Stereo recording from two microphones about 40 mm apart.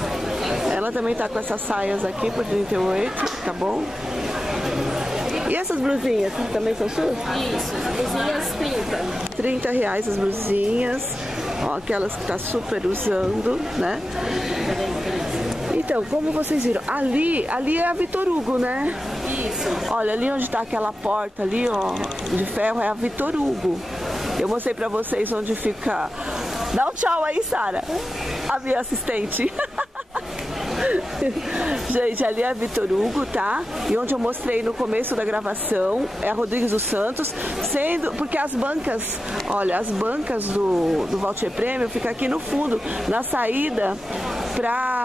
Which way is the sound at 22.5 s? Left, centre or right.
Right.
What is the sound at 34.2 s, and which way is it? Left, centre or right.
Speech, right.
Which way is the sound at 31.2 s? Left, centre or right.
Right.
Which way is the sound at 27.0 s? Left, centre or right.
Right.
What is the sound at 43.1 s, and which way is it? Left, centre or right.
Speech, right.